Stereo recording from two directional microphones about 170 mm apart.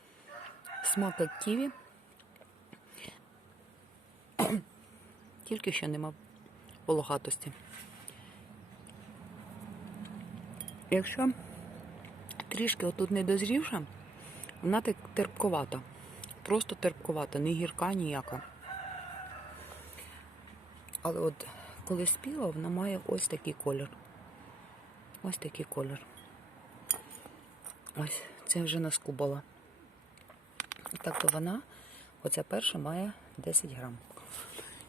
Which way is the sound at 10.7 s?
10° left (ahead or behind).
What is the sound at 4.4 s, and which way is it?
Cough, 15° left (ahead or behind).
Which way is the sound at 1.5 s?
5° left (ahead or behind).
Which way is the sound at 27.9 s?
10° left (ahead or behind).